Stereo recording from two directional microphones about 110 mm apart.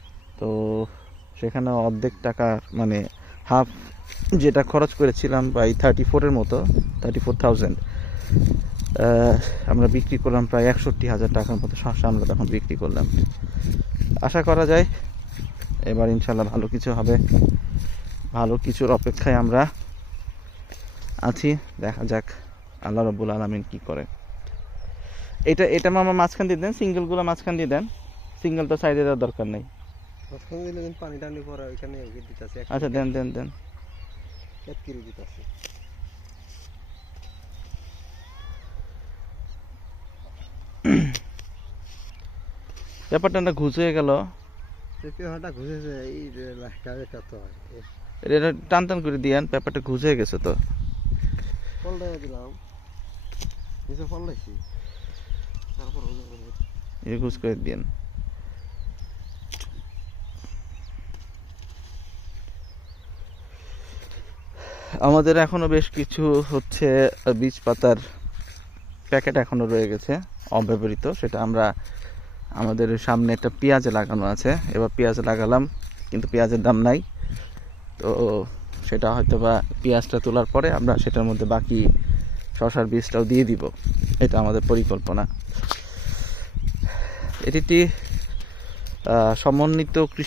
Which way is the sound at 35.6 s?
90° left.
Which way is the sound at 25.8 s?
15° right (ahead or behind).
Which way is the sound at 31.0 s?
25° left (ahead or behind).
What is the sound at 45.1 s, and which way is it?
Speech, 10° left (ahead or behind).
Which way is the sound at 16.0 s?
15° right (ahead or behind).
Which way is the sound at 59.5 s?
90° left.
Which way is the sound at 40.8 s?
5° left (ahead or behind).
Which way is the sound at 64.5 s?
10° right (ahead or behind).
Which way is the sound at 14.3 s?
15° right (ahead or behind).